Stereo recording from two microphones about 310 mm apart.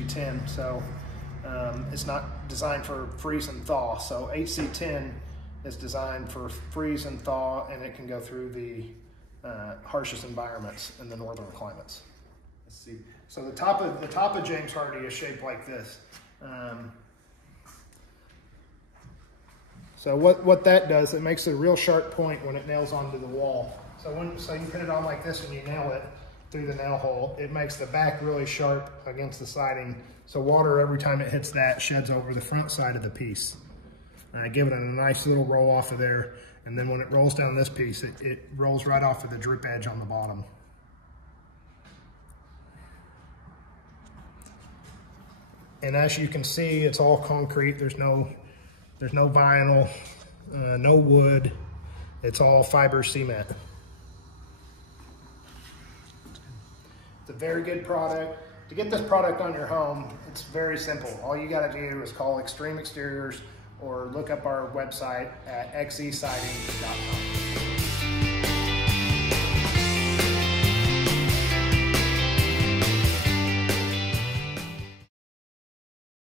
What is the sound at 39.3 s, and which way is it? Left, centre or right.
A man's voice, left.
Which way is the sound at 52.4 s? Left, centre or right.
Left.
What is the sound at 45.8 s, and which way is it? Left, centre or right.
Speech, left.